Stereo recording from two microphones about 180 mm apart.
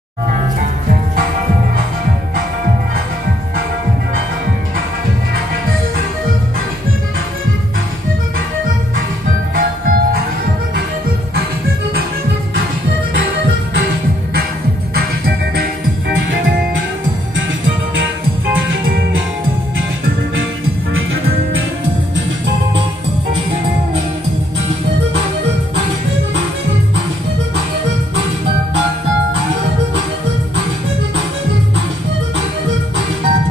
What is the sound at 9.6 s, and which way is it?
Music, 55° right (ahead or behind).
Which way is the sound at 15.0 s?
60° right (ahead or behind).